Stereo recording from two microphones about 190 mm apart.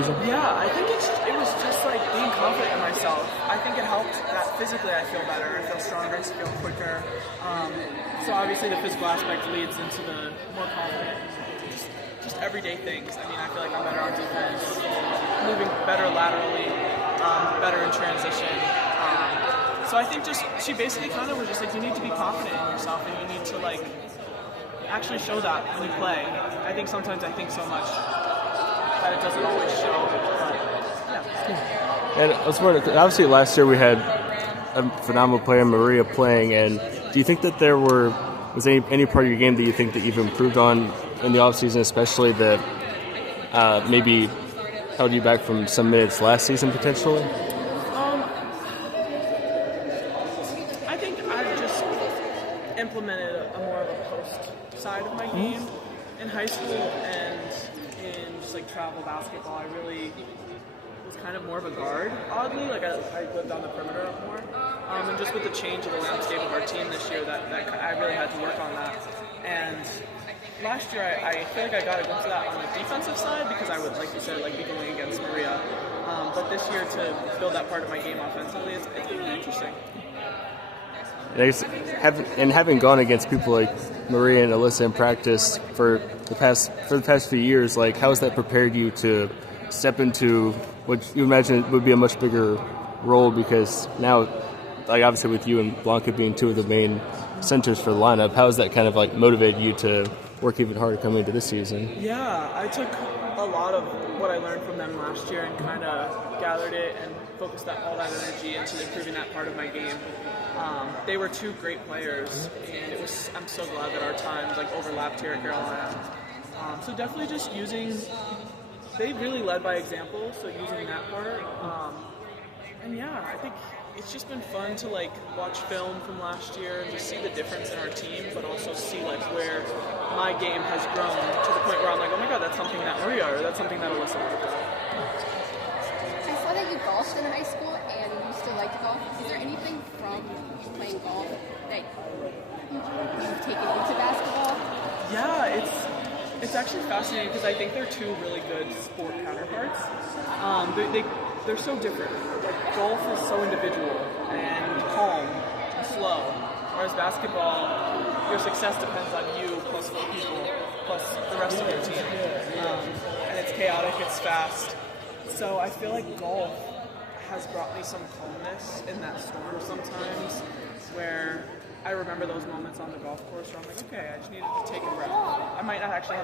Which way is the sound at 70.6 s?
10° left (ahead or behind).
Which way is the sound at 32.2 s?
20° left (ahead or behind).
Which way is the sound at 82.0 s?
20° left (ahead or behind).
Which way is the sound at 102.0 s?
Centre (ahead or behind).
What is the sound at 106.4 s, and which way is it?
Speech, 5° left (ahead or behind).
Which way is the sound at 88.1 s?
20° left (ahead or behind).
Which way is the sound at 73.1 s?
5° left (ahead or behind).